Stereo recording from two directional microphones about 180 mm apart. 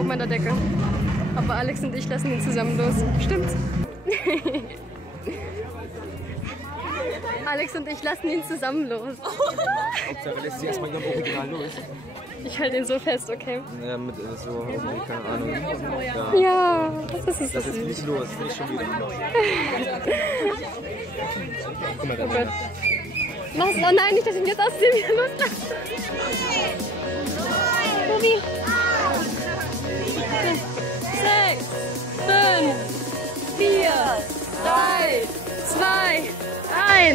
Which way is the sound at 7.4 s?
15° left (ahead or behind).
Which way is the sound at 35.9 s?
10° left (ahead or behind).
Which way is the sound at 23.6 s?
25° left (ahead or behind).